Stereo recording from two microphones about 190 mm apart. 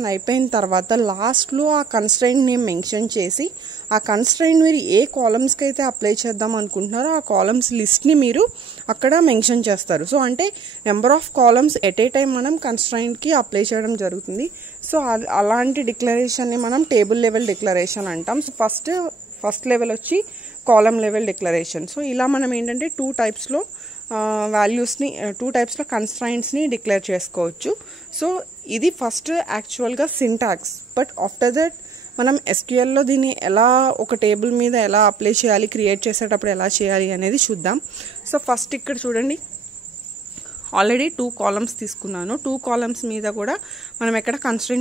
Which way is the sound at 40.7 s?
5° right (ahead or behind).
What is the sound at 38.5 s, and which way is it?
Speech, centre (ahead or behind).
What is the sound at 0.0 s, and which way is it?
Speech, 20° right (ahead or behind).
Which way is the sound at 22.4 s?
5° left (ahead or behind).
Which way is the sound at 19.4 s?
5° right (ahead or behind).